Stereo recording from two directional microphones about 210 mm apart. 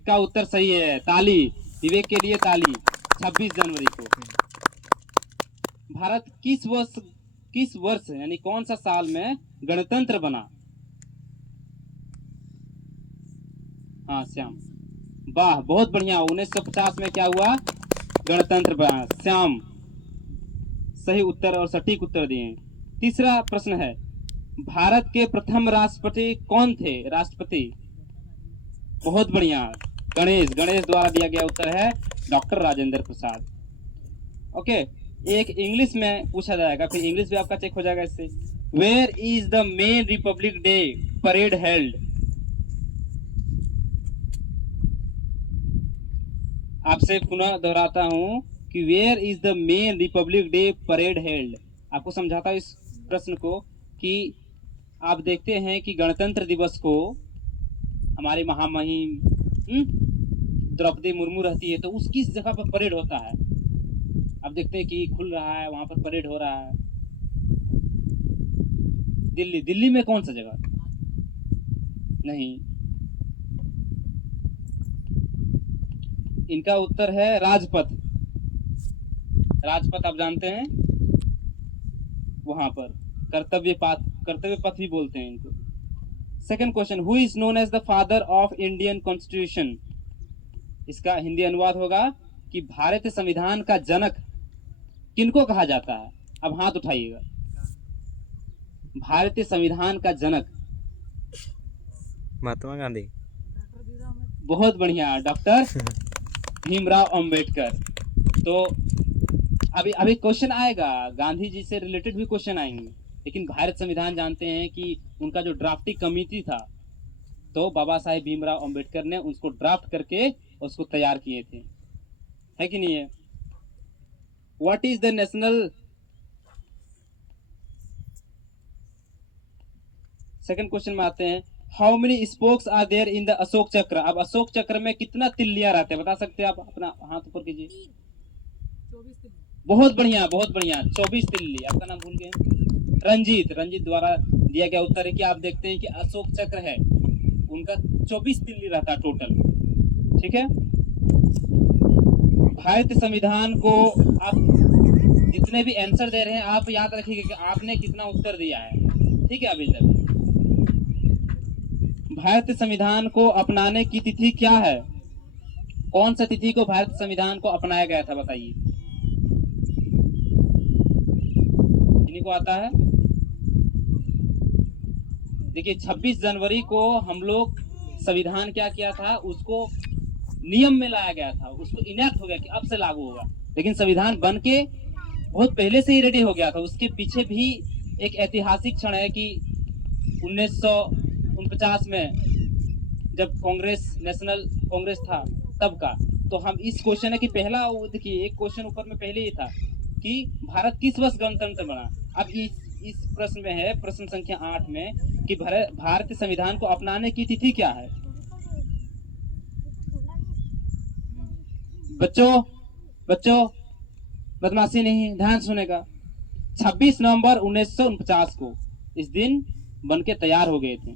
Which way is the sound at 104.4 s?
50° right (ahead or behind).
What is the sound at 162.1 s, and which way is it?
Speech, 50° right (ahead or behind).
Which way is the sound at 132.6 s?
50° right (ahead or behind).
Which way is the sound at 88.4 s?
50° right (ahead or behind).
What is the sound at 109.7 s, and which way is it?
A man's voice, 50° right (ahead or behind).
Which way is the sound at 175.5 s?
50° right (ahead or behind).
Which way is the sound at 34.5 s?
50° right (ahead or behind).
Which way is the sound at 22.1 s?
50° right (ahead or behind).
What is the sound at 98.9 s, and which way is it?
A man's voice, 50° right (ahead or behind).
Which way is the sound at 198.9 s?
50° right (ahead or behind).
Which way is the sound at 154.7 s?
15° left (ahead or behind).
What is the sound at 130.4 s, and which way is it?
A man's voice, 50° right (ahead or behind).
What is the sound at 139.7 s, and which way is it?
Speech, 50° right (ahead or behind).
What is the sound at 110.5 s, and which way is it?
A man's voice, 50° right (ahead or behind).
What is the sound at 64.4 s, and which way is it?
Speech, 50° right (ahead or behind).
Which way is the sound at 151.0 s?
15° left (ahead or behind).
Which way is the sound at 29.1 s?
50° right (ahead or behind).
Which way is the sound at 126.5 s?
20° left (ahead or behind).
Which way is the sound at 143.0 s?
50° right (ahead or behind).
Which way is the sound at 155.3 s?
50° right (ahead or behind).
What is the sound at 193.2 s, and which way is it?
Speech, 50° right (ahead or behind).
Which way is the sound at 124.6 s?
50° right (ahead or behind).